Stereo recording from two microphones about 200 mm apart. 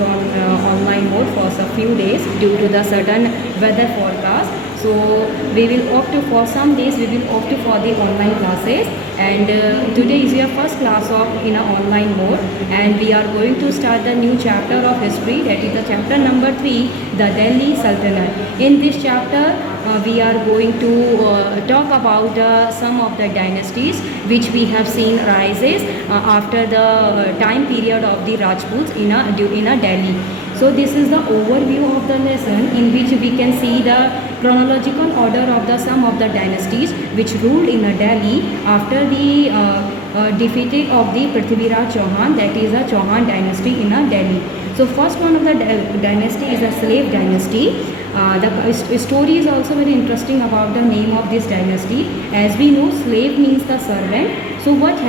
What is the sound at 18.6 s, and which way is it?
A woman's voice, 55° right (ahead or behind).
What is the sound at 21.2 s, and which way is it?
Speech, 65° right (ahead or behind).